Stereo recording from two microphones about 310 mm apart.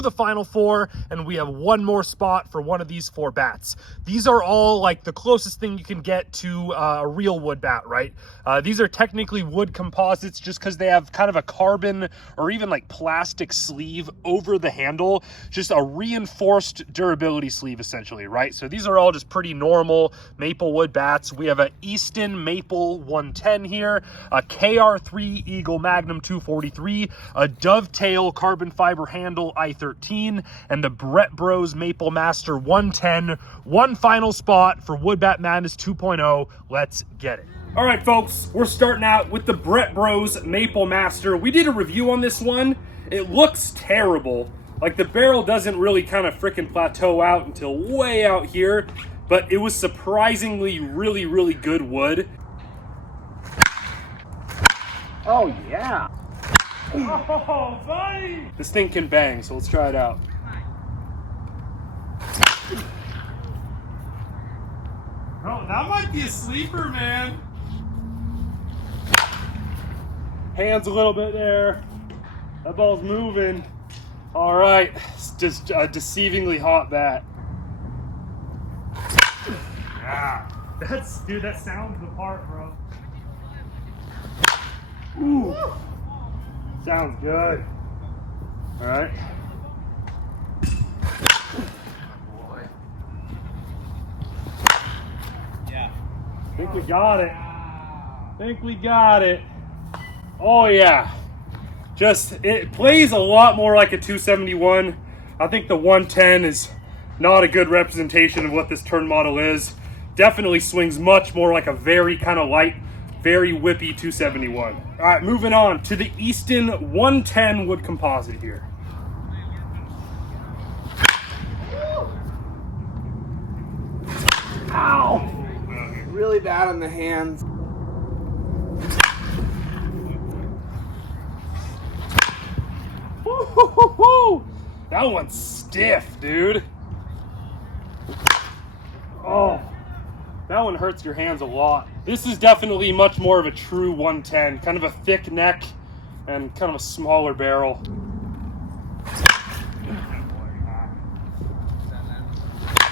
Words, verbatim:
the final four, and we have one more spot for one of these four bats. These are all like the closest thing you can get to uh, a real wood bat, right? Uh, these are technically wood composites just because they have kind of a carbon or even like plastic sleeve over the handle, just a reinforced durability sleeve essentially, right? So these are all just pretty normal maple wood bats. We have a Easton Maple one ten here, a K R three Eagle Magnum two forty-three, a Dovetail carbon fiber handle I thirteen, and the Brett Bros Maple Master one ten. One final spot for Wood Bat Madness two point oh. Let's get it. All right, folks, we're starting out with the Brett Bros Maple Master. We did a review on this one. It looks terrible. Like, the barrel doesn't really kind of freaking plateau out until way out here, but it was surprisingly really, really good wood. Oh, yeah. Oh, buddy! This thing can bang, so let's try it out. Bro, that might be a sleeper, man. Hands a little bit there. That ball's moving. All right, it's just a deceivingly hot bat. Yeah, that's, dude, that sounds the part, bro. Ooh, sounds good. All right. Boy. Yeah. I think we got it. I think we got it. Oh yeah. Just, it plays a lot more like a two seventy-one. I think the one ten is not a good representation of what this turn model is. Definitely swings much more like a very kind of light, very whippy two seventy-one. All right, moving on to the Easton one ten wood composite here. Ow! Really bad on the hands. That one's stiff, dude. Oh, that one hurts your hands a lot. This is definitely much more of a true one ten, kind of a thick neck and kind of a smaller barrel.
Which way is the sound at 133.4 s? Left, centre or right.
Centre.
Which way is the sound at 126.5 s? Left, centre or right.
Centre.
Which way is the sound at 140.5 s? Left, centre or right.
Centre.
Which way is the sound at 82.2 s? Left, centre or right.
Centre.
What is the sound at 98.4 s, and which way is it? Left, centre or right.
Speech, centre.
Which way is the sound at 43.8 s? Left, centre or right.
Centre.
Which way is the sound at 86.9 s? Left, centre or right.
Centre.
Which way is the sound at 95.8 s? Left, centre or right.
Right.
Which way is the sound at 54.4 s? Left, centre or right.
Centre.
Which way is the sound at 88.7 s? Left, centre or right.
Centre.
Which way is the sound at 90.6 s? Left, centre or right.
Left.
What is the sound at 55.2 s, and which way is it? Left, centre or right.
A man's voice, centre.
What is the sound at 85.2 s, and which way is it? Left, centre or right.
Speech, left.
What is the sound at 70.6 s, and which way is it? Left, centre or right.
Speech, centre.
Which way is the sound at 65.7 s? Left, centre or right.
Centre.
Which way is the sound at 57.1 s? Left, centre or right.
Centre.